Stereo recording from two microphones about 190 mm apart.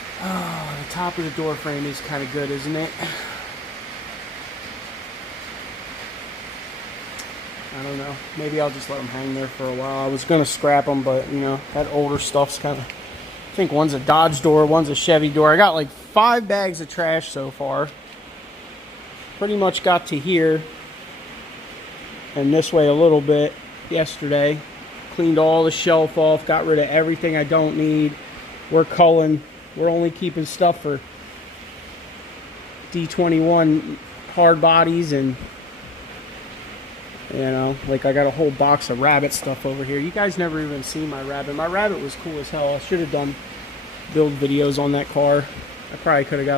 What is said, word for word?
Oh, the top of the door frame is kind of good, isn't it? I don't know. Maybe I'll just let them hang there for a while. I was going to scrap them, but, you know, that older stuff's kind of... I think one's a Dodge door, one's a Chevy door. I got like five bags of trash so far. Pretty much got to here. And this way a little bit yesterday. Cleaned all the shelf off. Got rid of everything I don't need. We're culling. We're only keeping stuff for D twenty-one hard bodies and... You know, like I got a whole box of rabbit stuff over here. You guys never even seen my rabbit. My rabbit was cool as hell. I should have done build videos on that car. I probably could have got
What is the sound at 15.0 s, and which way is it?
Speech, 25° left (ahead or behind).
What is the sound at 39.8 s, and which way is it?
Speech, 25° left (ahead or behind).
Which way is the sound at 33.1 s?
50° left (ahead or behind).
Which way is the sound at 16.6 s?
20° left (ahead or behind).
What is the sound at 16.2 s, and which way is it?
Speech, centre (ahead or behind).